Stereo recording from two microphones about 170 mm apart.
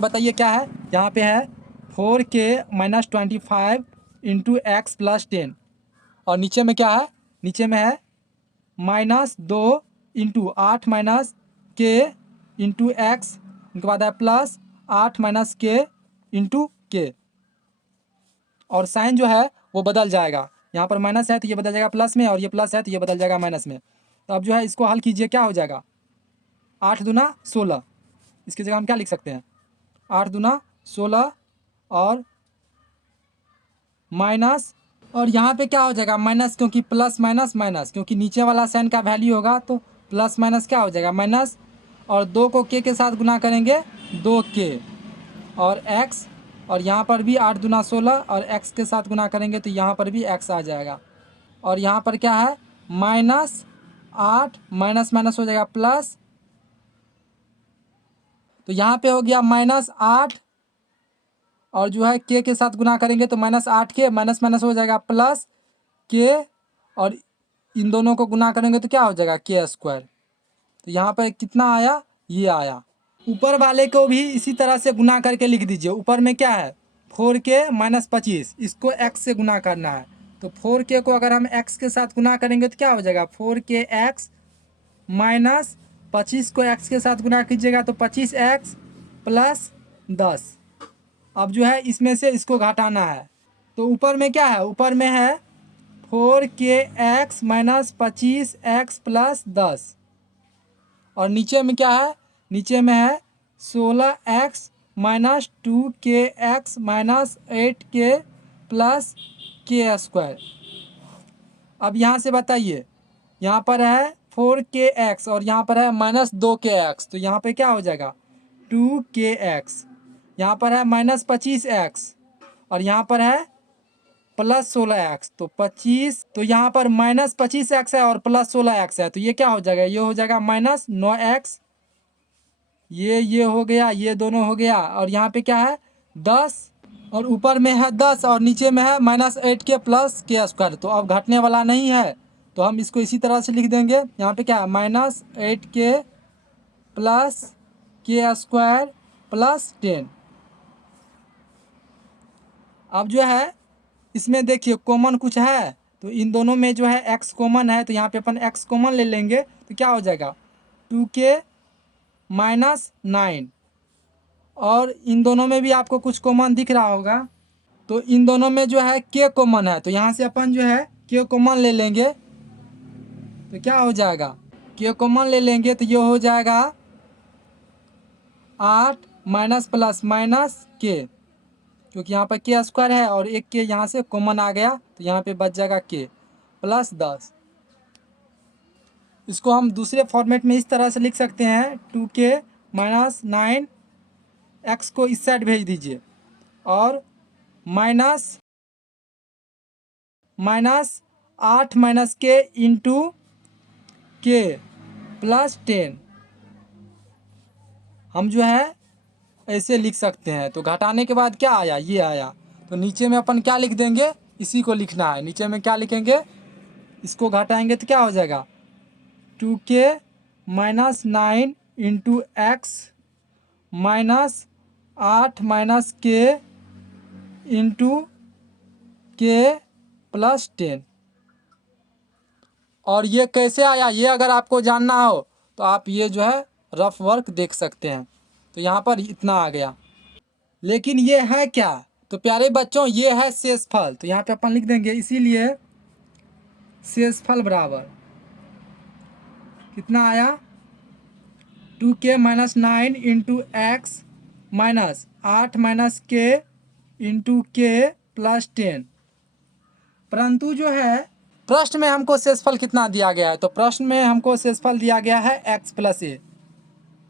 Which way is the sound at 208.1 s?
45° right (ahead or behind).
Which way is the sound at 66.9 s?
30° right (ahead or behind).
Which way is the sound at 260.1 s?
65° right (ahead or behind).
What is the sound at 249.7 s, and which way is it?
A woman's voice, 55° right (ahead or behind).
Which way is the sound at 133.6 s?
40° right (ahead or behind).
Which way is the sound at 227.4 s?
40° right (ahead or behind).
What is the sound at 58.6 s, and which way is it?
Speech, 30° right (ahead or behind).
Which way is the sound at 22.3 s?
40° right (ahead or behind).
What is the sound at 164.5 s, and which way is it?
Speech, 35° right (ahead or behind).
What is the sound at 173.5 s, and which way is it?
Speech, 50° right (ahead or behind).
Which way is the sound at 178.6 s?
35° right (ahead or behind).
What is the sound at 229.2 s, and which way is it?
Speech, 35° right (ahead or behind).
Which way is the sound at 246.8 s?
60° right (ahead or behind).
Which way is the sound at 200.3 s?
45° right (ahead or behind).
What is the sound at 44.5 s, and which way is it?
Speech, 35° right (ahead or behind).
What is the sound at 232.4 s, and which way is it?
Speech, 25° right (ahead or behind).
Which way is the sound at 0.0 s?
35° right (ahead or behind).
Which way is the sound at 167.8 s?
35° right (ahead or behind).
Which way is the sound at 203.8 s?
40° right (ahead or behind).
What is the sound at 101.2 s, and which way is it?
Speech, 40° right (ahead or behind).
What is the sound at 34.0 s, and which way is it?
Speech, 40° right (ahead or behind).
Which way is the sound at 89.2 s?
50° right (ahead or behind).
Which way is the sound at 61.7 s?
30° right (ahead or behind).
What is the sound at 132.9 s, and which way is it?
Speech, 40° right (ahead or behind).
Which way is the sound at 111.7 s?
40° right (ahead or behind).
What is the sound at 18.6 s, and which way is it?
Speech, 40° right (ahead or behind).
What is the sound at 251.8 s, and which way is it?
Speech, 55° right (ahead or behind).